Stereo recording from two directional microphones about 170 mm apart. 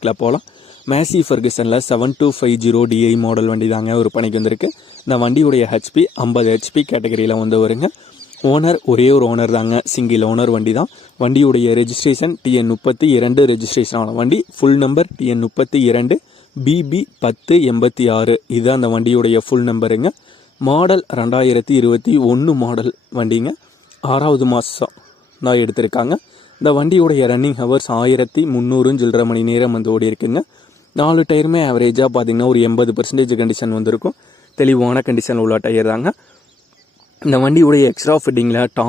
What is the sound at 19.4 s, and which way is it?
Speech, 30° left (ahead or behind).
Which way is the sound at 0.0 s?
35° left (ahead or behind).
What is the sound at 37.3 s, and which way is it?
Speech, 15° left (ahead or behind).